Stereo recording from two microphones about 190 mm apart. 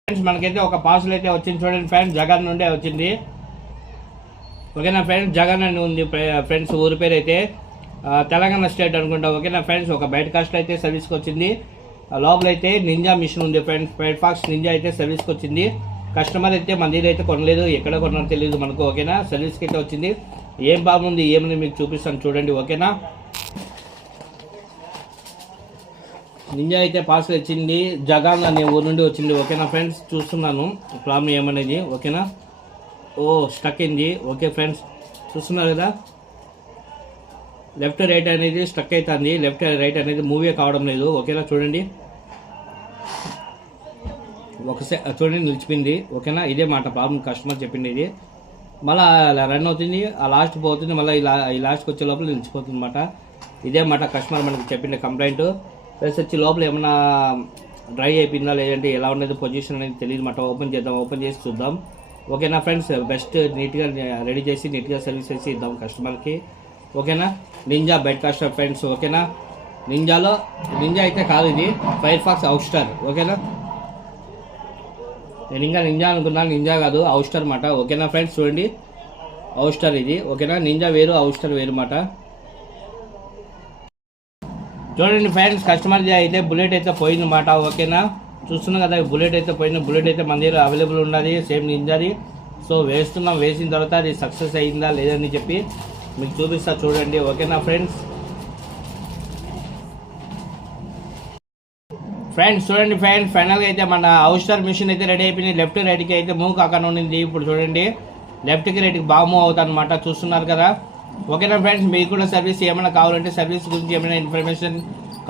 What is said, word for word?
Friends మనకైతే ఒక parcel అయితే వచ్చింది చూడండి ఫ్రెండ్స్, జగన్ నుండే వచ్చింది. ఓకేనా ఫ్రెండ్స్, జగన్ అని ఉంది ఫ్రెండ్స్ ఊరి పేరు అయితే, తెలంగాణ స్టేట్ అనుకుంటా. ఓకేనా ఫ్రెండ్స్, ఒక బయట కాస్ట్ అయితే సర్వీస్కి వచ్చింది. లోపల అయితే నింజా మిషన్ ఉంది ఫ్రెండ్స్, ఫైర్ ఫాక్స్ నింజా అయితే సర్వీస్కి వచ్చింది. కస్టమర్ అయితే మన దగ్గర అయితే కొనలేదు, ఎక్కడ కొన్నారో తెలియదు మనకు. ఓకేనా, సర్వీస్కి అయితే వచ్చింది. ఏం బాగుంది ఏమని మీకు చూపిస్తాను చూడండి. ఓకేనా, నింజా అయితే పార్సల్ వచ్చింది, జగన్ అనే ఊరు నుండి వచ్చింది. ఓకేనా ఫ్రెండ్స్, చూస్తున్నాను ప్రాబ్లం ఏమనేది. ఓకేనా, ఓ స్టక్ అయింది. ఓకే ఫ్రెండ్స్, చూస్తున్నారు కదా, లెఫ్ట్ రైట్ అనేది స్టక్ అవుతుంది, లెఫ్ట్ రైట్ అనేది మూవీ కావడం లేదు. ఓకేనా, చూడండి ఒకసారి చూడండి నిలిచిపోయింది. ఓకేనా, ఇదే మాట ప్రాబ్లం కస్టమర్ చెప్పింది. ఇది మళ్ళీ ఇలా రన్ అవుతుంది, ఆ లాస్ట్ పోతుంది, మళ్ళీ ఇలా ఈ లాస్ట్కి వచ్చే లోపల నిలిచిపోతుంది అనమాట. ఇదే మాట కస్టమర్ మనకి చెప్పింది కంప్లైంట్. ప్లస్ వచ్చి లోపల ఏమన్నా డ్రై అయిపోయిందా లేదంటే ఎలా ఉన్నది పొజిషన్ అనేది తెలియదు మాట. ఓపెన్ చేద్దాం, ఓపెన్ చేసి చూద్దాం. ఓకేనా ఫ్రెండ్స్, బెస్ట్ నీట్గా రెడీ చేసి నీట్గా సర్వీస్ చేసి ఇద్దాం కస్టమర్కి. ఓకేనా, నింజా బెడ్ కాస్టర్ ఫ్రెండ్స్. ఓకేనా, నింజాలో నింజా అయితే కాదు, ఇది ఫైర్ ఫాక్స్ అవుట్స్టార్. ఓకేనా, నేను ఇంకా నింజా అనుకున్నాను, నింజా కాదు అవుట్స్టార్ మాట. ఓకేనా ఫ్రెండ్స్, చూడండి అవుట్స్టార్ ఇది. ఓకేనా, నింజా వేరు అవుట్స్టార్ వేరు మాట. చూడండి ఫ్రెండ్స్, కస్టమర్ అయితే బుల్లెట్ అయితే పోయింది మాట. ఓకేనా, చూస్తున్నాం కదా బుల్లెట్ అయితే పోయింది. బుల్లెట్ అయితే మన దగ్గర అవైలబుల్ ఉన్నది సేమ్ నింజాది. సో వేస్తున్నాం, వేసిన తర్వాత అది సక్సెస్ అయిందా లేదని చెప్పి మీకు చూపిస్తా చూడండి. ఓకేనా ఫ్రెండ్స్, ఫ్రెండ్స్ చూడండి ఫ్రెండ్స్, ఫైనల్గా అయితే మన అవుట్స్టార్ మిషన్ అయితే రెడీ అయిపోయింది. లెఫ్ట్ రైట్కి అయితే మూవ్ కాకుండా ఉండింది. ఇప్పుడు చూడండి లెఫ్ట్కి రైట్కి బాగా మూవ్ అవుతుంది అనమాట, చూస్తున్నారు కదా. ఓకేనా ఫ్రెండ్స్, మీకు కూడా సర్వీస్ ఏమైనా కావాలంటే సర్వీస్ గురించి ఏమైనా ఇన్ఫర్మేషన్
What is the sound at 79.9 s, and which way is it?
Speech, 15° left (ahead or behind).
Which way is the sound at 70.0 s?
55° left (ahead or behind).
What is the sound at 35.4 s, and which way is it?
Speech, 50° left (ahead or behind).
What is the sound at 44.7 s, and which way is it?
Speech, 55° left (ahead or behind).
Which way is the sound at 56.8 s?
45° left (ahead or behind).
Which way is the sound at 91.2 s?
15° left (ahead or behind).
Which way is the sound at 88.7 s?
55° left (ahead or behind).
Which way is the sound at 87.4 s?
15° left (ahead or behind).